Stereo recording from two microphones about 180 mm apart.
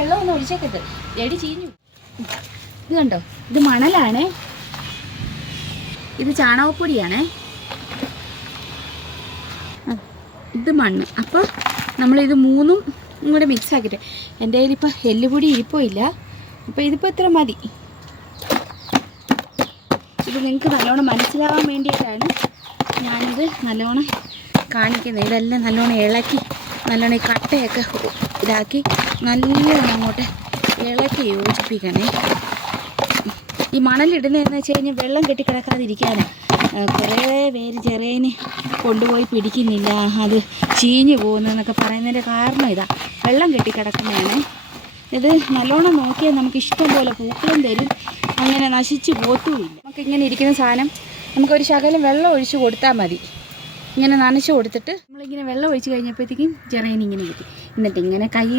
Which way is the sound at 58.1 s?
50° right (ahead or behind).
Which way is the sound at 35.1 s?
35° right (ahead or behind).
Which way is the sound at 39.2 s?
40° right (ahead or behind).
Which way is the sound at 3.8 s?
35° right (ahead or behind).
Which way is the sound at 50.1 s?
45° right (ahead or behind).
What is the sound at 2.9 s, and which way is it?
Speech, 55° right (ahead or behind).